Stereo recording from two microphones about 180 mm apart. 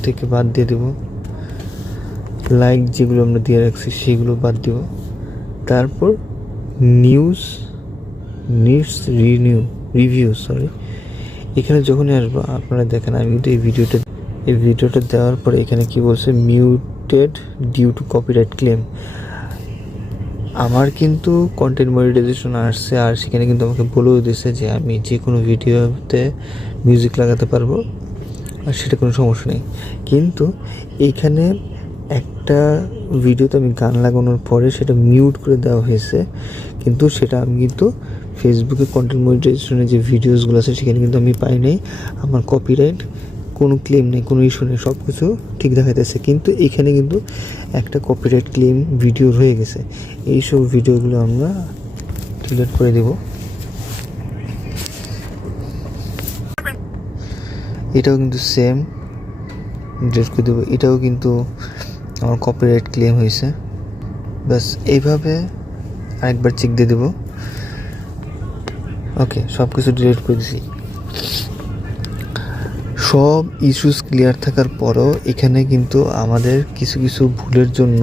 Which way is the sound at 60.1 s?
20° left (ahead or behind).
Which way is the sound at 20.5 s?
10° left (ahead or behind).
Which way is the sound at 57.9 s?
20° left (ahead or behind).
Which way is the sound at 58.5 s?
20° left (ahead or behind).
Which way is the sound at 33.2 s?
10° left (ahead or behind).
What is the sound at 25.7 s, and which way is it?
A man's voice, 5° left (ahead or behind).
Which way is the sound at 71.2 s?
Centre (ahead or behind).